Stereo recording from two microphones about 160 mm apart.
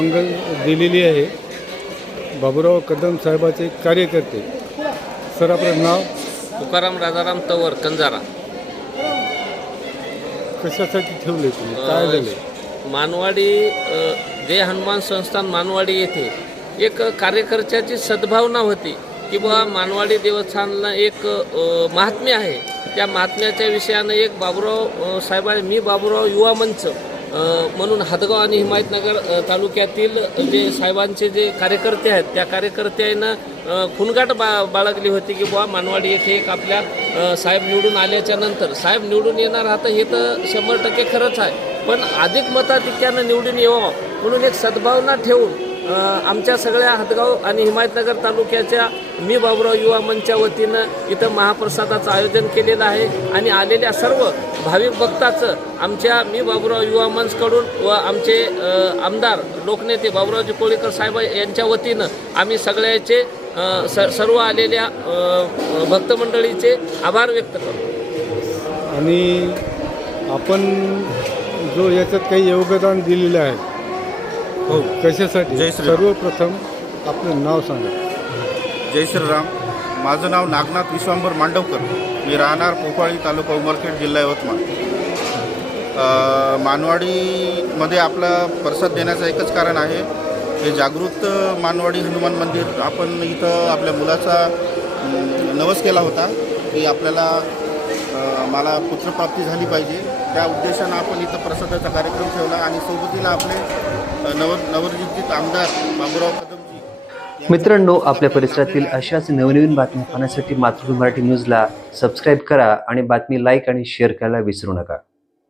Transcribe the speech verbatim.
मंगल दिलेली आहे। बाबूराव कदम साहेबाचे कार्यकर्ते। सर आपलं नाव? तुकाराम राजाराम तवर, कंजारा। कशासाठी ठेवले तुम्ही, काय झाले? मानवाडी जय हनुमान संस्थान मानवाडी येथे एक कार्यकर्त्याची सद्भावना होती की बा मानवाडी देवस्थानला एक महात्म्य आहे। त्या महात्म्याच्या विषयानं एक बाबूराव साहेबा मी बाबूराव युवा मंच म्हणून हदगाव आणि हिमायतनगर तालुक्यातील जे साहेबांचे जे कार्यकर्ते आहेत त्या कार्यकर्त्यांना खुणगाट बा बाळगली होती की बुवा मानवाडी येथे एक आपल्या साहेब निवडून आल्याच्या नंतर साहेब निवडून येणार आता हे तर शंभर टक्के खरंच आहे, पण अधिक मताधिक्यानं निवडून यावं म्हणून एक सद्भावना ठेवून आमच्या सगळ्या हदगाव आणि हिमायतनगर तालुक्याच्या मी बाबूराव युवा मंचच्या वतीनं इथं महाप्रसादाचं आयोजन केलेलं आहे आणि आलेल्या सर्व भाविक भक्ताचं आमच्या मी बाबूराव युवा मंचकडून व आमचे आमदार लोकनेते बाबूरावजी कोळीकर साहेब यांच्या वतीनं आम्ही सगळ्याचे स सर्व आलेल्या भक्तमंडळीचे आभार व्यक्त करतो। आणि आपण जो याच्यात काही योगदान दिलेलं आहे हो कशासाठी? जय श्री सर्वप्रथम आपलं नाव सांगा। जय श्रीराम। माझं नाव नागनाथ विश्वांबर मांडवकर, मी राहणार पोफाळी तालुका उमरखेड जिल्हा यवतमाळ। मानवाडीमध्ये आपला प्रसाद देण्याचं एकच कारण आहे, हे जागृत मानवाडी हनुमान मंदिर आपण इथं आपल्या मुलाचा नवस केला होता की आपल्याला मला पुत्रप्राप्ती झाली पाहिजे, त्या उद्देशानं आपण इथं प्रसादाचा कार्यक्रम ठेवला आणि सोबतीला आपले नव नवनिर्मित आमदार बाबूराव कदमजी। मित्रांनो, आपल्या परिसरातील अशाच नवनवीन बातम्या पाहण्यासाठी मातृभूमी मराठी न्यूजला सबस्क्राईब करा आणि बातमी लाईक आणि शेअर करायला विसरू नका।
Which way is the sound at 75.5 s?
10° right (ahead or behind).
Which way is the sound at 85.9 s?
Centre (ahead or behind).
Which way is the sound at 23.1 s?
5° left (ahead or behind).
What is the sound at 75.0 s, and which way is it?
Speech, centre (ahead or behind).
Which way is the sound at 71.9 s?
Centre (ahead or behind).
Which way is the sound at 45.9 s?
15° right (ahead or behind).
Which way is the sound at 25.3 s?
15° left (ahead or behind).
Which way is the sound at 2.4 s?
Centre (ahead or behind).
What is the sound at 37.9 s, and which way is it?
A man's voice, 35° right (ahead or behind).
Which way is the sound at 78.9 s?
10° right (ahead or behind).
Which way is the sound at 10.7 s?
Centre (ahead or behind).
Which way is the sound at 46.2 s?
15° right (ahead or behind).